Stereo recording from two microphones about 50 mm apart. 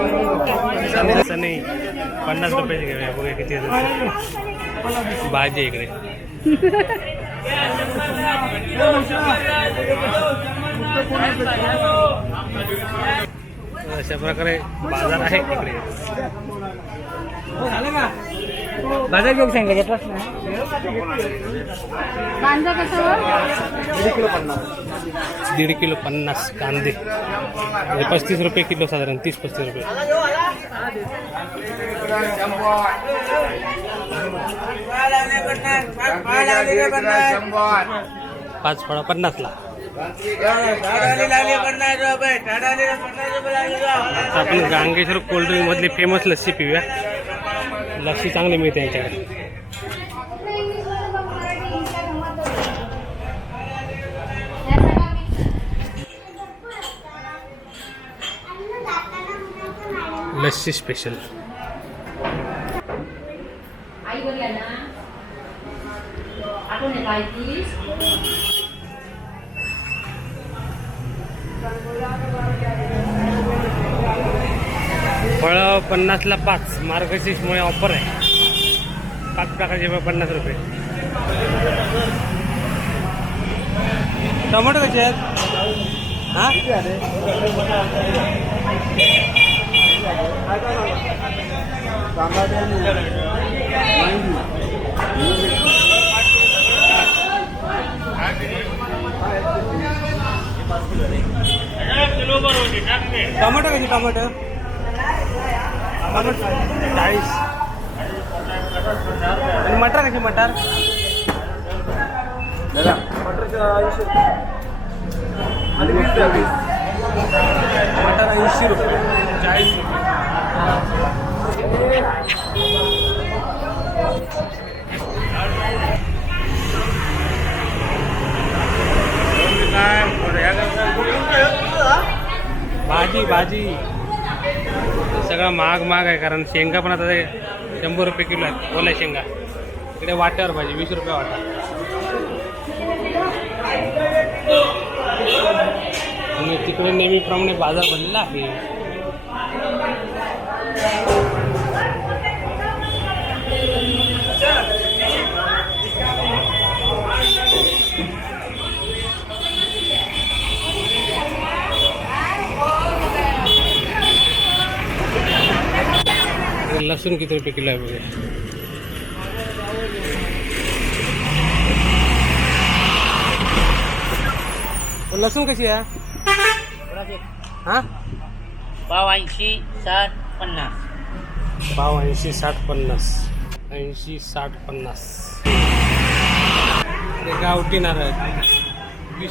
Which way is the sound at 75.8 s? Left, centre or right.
Right.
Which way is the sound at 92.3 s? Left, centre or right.
Centre.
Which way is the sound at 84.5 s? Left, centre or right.
Right.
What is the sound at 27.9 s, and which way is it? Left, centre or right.
Speech, right.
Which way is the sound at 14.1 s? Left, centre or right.
Right.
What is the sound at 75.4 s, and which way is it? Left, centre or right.
Speech, right.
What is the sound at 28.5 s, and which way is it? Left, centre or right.
Speech, right.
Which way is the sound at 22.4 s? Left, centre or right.
Centre.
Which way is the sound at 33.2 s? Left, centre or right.
Centre.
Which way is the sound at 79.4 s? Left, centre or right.
Right.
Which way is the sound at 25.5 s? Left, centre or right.
Right.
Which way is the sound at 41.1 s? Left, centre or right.
Right.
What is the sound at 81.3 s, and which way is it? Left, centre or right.
Speech, centre.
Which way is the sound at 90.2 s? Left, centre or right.
Centre.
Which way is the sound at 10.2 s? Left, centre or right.
Left.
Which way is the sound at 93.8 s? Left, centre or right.
Left.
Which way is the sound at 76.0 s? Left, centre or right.
Right.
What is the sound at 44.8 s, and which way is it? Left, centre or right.
Speech, right.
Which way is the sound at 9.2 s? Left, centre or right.
Centre.